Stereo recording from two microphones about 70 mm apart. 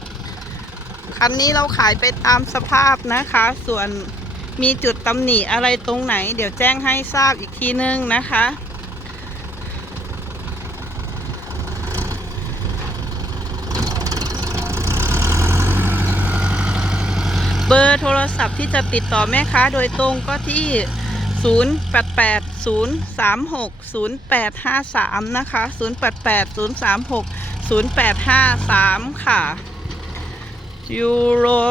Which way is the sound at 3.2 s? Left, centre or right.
Left.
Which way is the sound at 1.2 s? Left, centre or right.
Left.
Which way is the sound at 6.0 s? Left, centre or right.
Left.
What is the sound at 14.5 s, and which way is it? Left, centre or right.
Vehicle, right.